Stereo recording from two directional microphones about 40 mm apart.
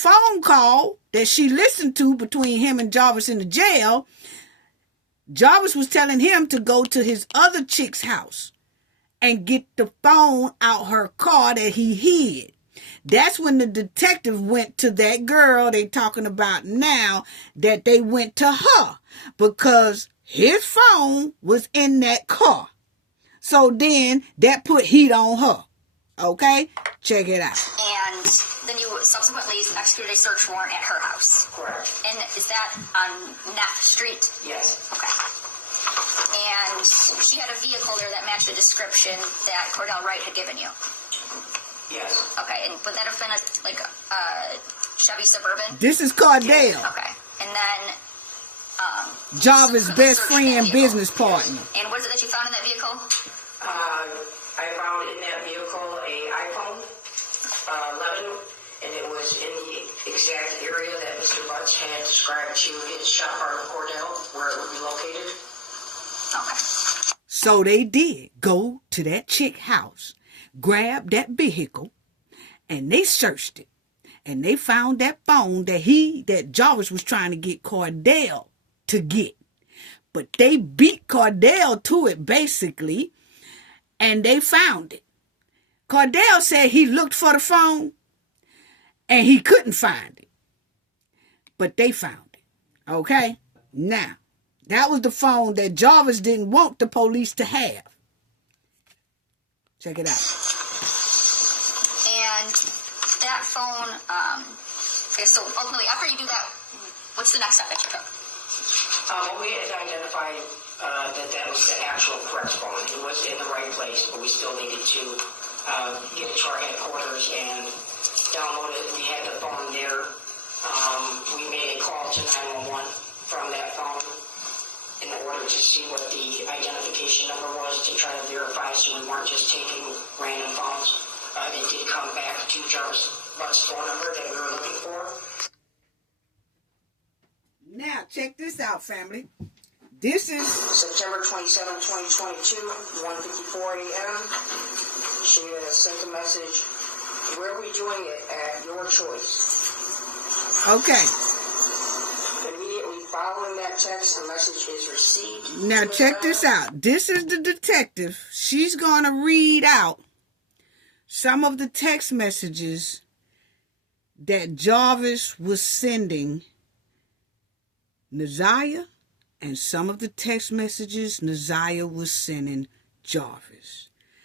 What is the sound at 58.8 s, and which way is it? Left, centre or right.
Speech, left.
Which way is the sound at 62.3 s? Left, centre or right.
Left.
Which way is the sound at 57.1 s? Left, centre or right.
Left.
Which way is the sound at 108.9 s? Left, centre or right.
Left.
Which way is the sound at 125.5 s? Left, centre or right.
Left.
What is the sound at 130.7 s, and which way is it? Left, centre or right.
Speech, left.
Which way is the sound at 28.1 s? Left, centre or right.
Left.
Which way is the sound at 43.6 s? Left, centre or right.
Left.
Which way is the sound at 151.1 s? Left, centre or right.
Left.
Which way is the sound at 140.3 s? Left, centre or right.
Left.